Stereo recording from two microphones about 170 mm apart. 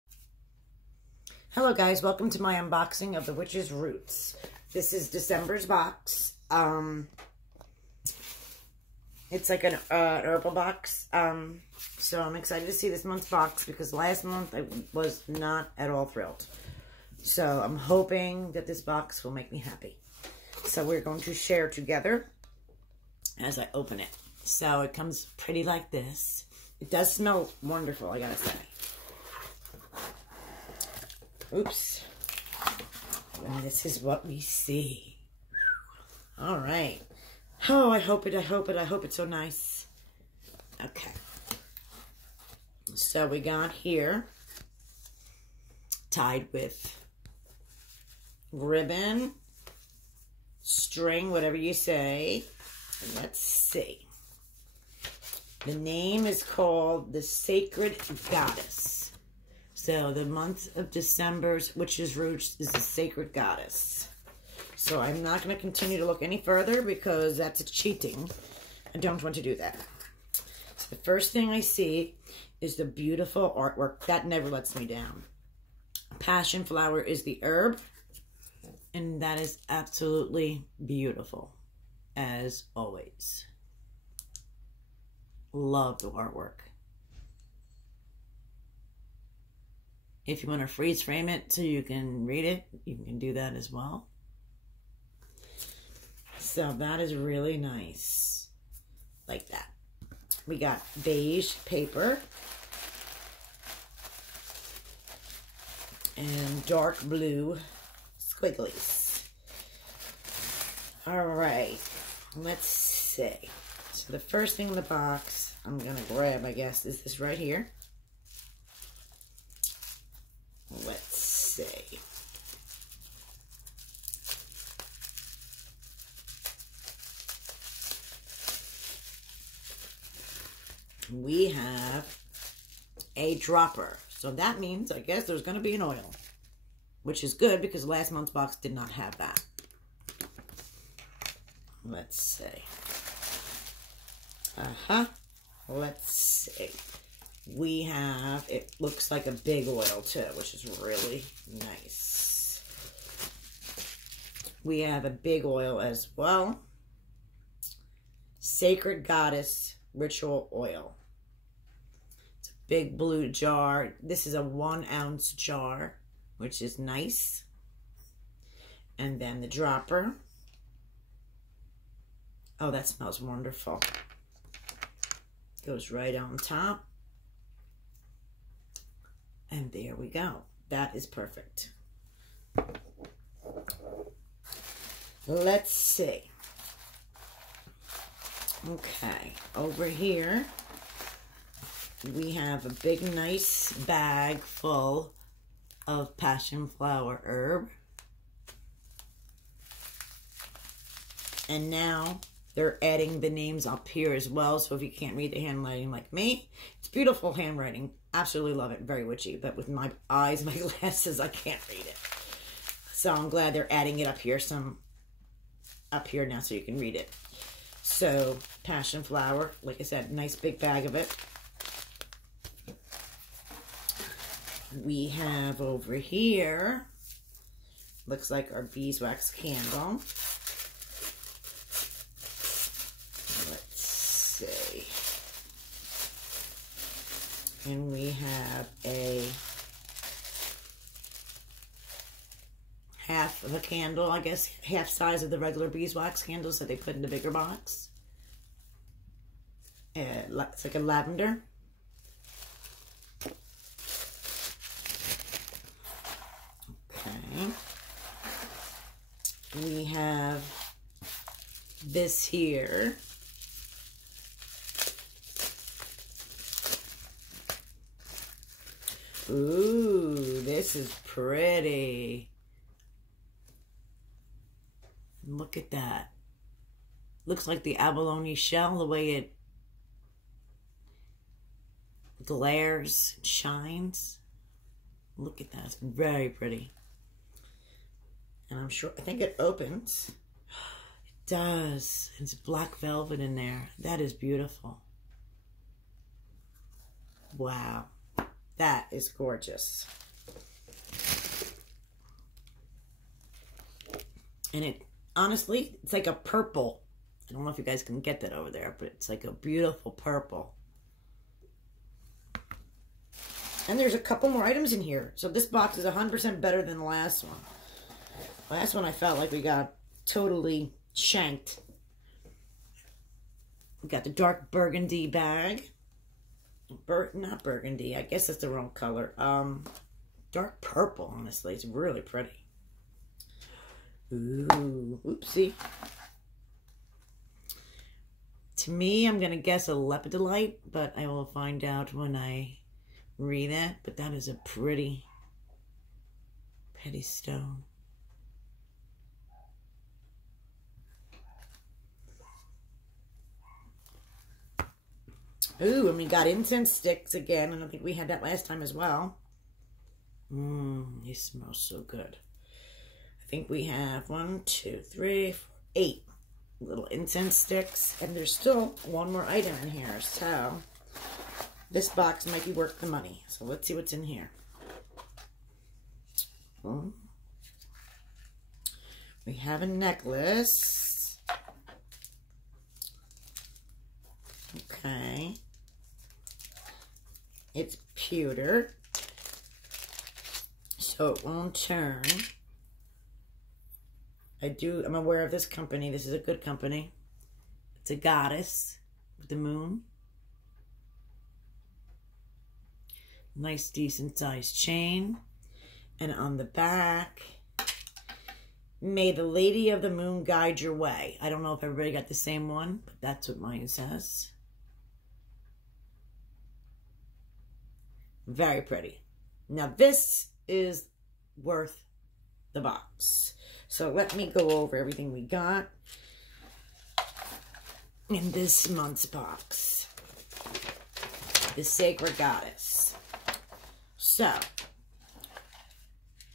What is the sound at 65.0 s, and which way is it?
Speech, 35° left (ahead or behind).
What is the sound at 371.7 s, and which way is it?
Speech, 30° left (ahead or behind).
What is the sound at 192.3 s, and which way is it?
Speech, 30° left (ahead or behind).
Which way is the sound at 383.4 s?
5° left (ahead or behind).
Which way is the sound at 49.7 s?
15° left (ahead or behind).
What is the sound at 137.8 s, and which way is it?
Speech, 35° left (ahead or behind).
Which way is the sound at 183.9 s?
55° right (ahead or behind).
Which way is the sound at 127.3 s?
20° left (ahead or behind).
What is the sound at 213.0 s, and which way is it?
Speech, 35° left (ahead or behind).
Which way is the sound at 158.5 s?
35° left (ahead or behind).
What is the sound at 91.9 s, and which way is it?
Speech, 40° left (ahead or behind).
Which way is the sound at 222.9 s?
15° right (ahead or behind).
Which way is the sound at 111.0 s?
35° left (ahead or behind).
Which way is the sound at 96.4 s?
35° left (ahead or behind).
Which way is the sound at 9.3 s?
10° left (ahead or behind).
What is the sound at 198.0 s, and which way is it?
Finger snapping, 20° left (ahead or behind).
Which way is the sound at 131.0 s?
35° left (ahead or behind).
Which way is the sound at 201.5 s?
30° left (ahead or behind).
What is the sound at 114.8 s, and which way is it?
Speech, 30° left (ahead or behind).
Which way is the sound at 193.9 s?
35° left (ahead or behind).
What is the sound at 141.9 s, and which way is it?
Speech, 30° left (ahead or behind).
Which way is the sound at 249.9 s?
35° left (ahead or behind).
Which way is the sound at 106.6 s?
35° left (ahead or behind).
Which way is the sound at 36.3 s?
30° left (ahead or behind).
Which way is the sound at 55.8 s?
35° left (ahead or behind).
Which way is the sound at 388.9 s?
10° left (ahead or behind).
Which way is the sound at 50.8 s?
35° left (ahead or behind).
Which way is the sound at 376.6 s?
35° left (ahead or behind).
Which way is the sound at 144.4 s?
30° left (ahead or behind).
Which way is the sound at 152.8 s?
15° left (ahead or behind).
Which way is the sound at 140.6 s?
40° right (ahead or behind).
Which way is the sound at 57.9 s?
15° left (ahead or behind).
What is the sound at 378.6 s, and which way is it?
Speech, 30° left (ahead or behind).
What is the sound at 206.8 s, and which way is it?
Speech, 40° left (ahead or behind).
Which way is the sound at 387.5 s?
30° left (ahead or behind).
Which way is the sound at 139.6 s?
65° right (ahead or behind).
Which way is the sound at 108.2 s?
30° left (ahead or behind).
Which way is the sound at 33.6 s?
30° left (ahead or behind).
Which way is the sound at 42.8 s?
30° left (ahead or behind).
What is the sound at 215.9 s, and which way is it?
Speech, 35° left (ahead or behind).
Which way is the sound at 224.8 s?
30° left (ahead or behind).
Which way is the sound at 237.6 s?
35° left (ahead or behind).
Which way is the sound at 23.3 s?
35° left (ahead or behind).